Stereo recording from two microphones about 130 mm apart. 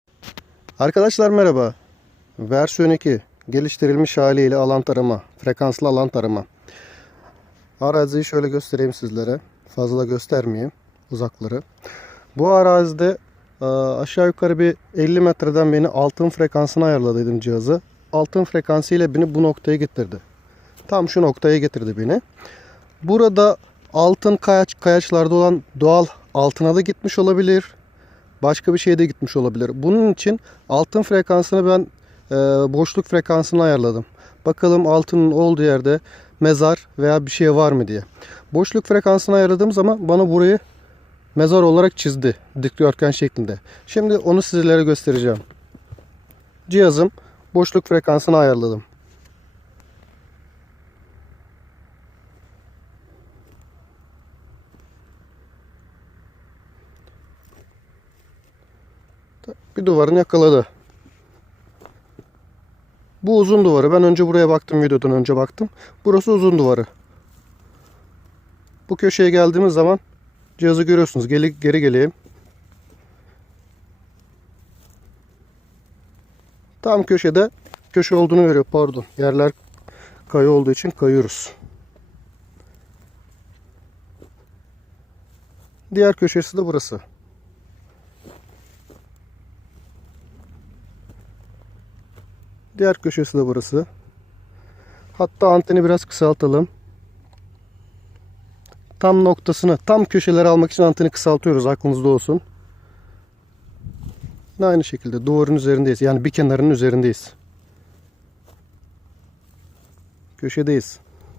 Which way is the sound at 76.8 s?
10° left (ahead or behind).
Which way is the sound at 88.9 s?
50° left (ahead or behind).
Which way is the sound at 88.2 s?
45° left (ahead or behind).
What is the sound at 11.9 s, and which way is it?
Speech, 15° left (ahead or behind).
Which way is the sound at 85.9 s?
15° left (ahead or behind).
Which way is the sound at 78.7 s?
40° left (ahead or behind).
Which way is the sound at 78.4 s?
25° left (ahead or behind).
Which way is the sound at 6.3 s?
10° right (ahead or behind).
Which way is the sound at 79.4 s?
15° left (ahead or behind).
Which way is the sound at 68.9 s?
Centre (ahead or behind).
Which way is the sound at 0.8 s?
5° left (ahead or behind).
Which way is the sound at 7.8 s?
20° left (ahead or behind).